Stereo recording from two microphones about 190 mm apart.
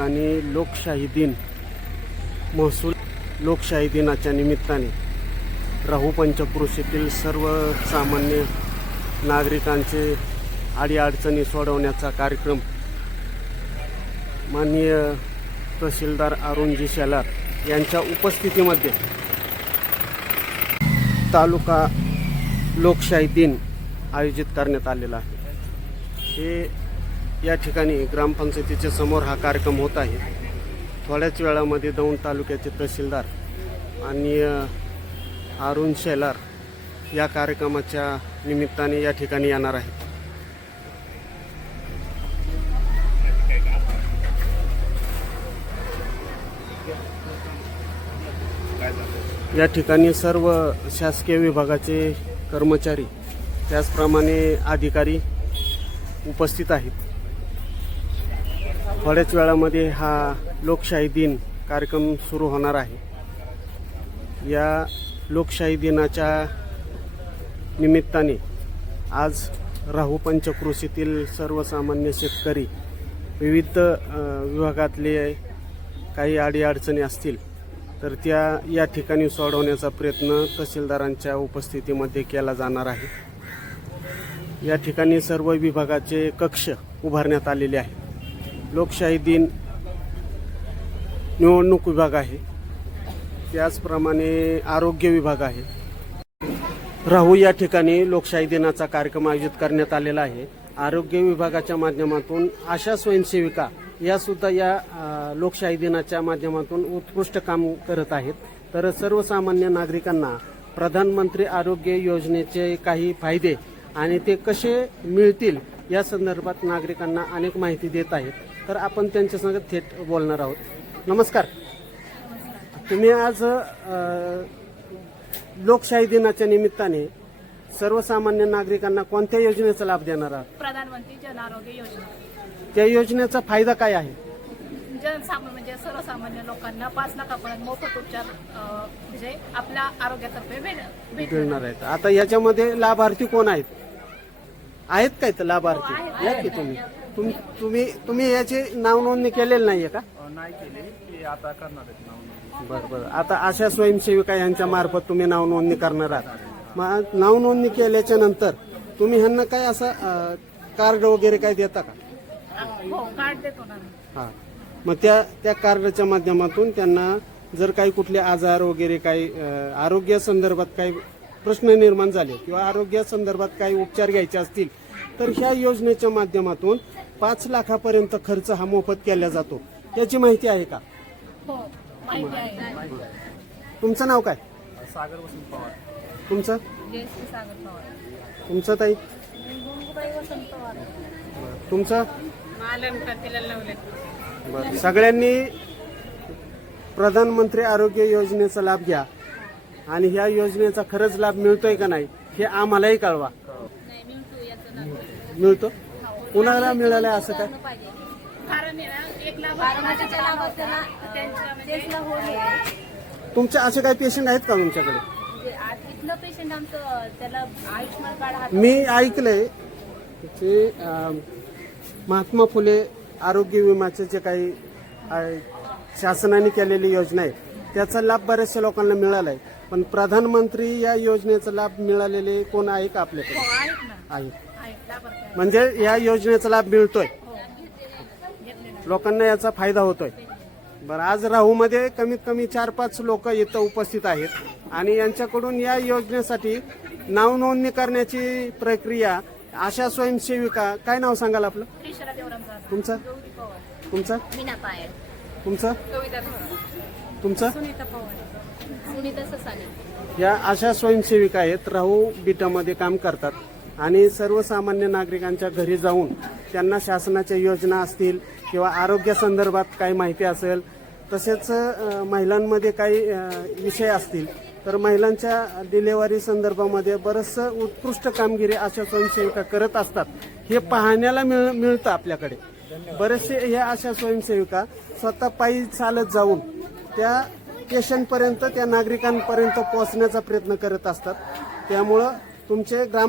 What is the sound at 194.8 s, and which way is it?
Speech, 5° right (ahead or behind).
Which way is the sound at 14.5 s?
10° left (ahead or behind).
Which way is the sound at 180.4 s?
25° right (ahead or behind).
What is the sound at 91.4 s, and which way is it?
Speech, centre (ahead or behind).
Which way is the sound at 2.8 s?
5° left (ahead or behind).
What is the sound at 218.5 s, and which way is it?
A man's voice, 10° right (ahead or behind).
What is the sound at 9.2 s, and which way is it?
Speech, 5° left (ahead or behind).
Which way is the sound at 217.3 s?
10° left (ahead or behind).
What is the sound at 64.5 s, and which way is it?
Speech, centre (ahead or behind).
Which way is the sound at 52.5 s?
5° right (ahead or behind).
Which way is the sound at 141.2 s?
5° right (ahead or behind).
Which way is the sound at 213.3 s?
20° right (ahead or behind).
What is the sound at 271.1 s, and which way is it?
A man's voice, 15° right (ahead or behind).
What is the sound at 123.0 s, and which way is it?
Speech, 10° right (ahead or behind).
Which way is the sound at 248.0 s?
5° left (ahead or behind).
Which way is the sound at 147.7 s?
Centre (ahead or behind).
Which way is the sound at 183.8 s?
20° right (ahead or behind).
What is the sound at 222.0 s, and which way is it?
A man's voice, 30° right (ahead or behind).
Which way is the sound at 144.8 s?
Centre (ahead or behind).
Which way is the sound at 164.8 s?
35° right (ahead or behind).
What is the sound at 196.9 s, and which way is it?
A man's voice, 15° right (ahead or behind).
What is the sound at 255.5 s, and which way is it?
Speech, 10° right (ahead or behind).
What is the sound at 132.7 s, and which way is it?
A woman's voice, 5° right (ahead or behind).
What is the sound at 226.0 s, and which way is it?
Speech, 15° right (ahead or behind).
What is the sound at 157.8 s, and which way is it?
A man's voice, 20° right (ahead or behind).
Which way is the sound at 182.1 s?
30° right (ahead or behind).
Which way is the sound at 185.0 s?
15° left (ahead or behind).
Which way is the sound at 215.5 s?
15° left (ahead or behind).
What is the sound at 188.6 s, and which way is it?
A man's voice, 15° right (ahead or behind).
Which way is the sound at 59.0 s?
10° left (ahead or behind).